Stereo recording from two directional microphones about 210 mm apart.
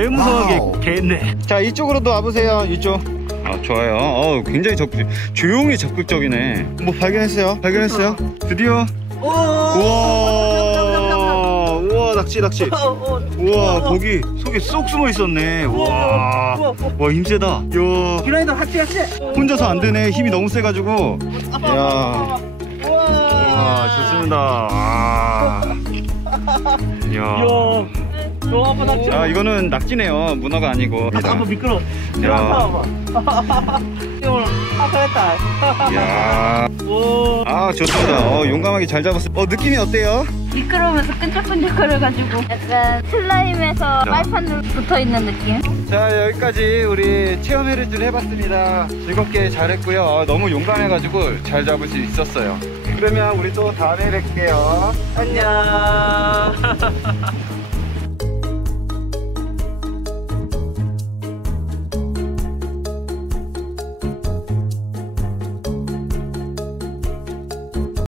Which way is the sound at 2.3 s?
10° left (ahead or behind).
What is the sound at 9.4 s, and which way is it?
Music, 10° left (ahead or behind).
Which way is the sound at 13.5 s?
15° left (ahead or behind).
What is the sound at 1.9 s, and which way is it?
Speech, 20° left (ahead or behind).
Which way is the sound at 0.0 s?
5° left (ahead or behind).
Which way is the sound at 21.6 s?
20° left (ahead or behind).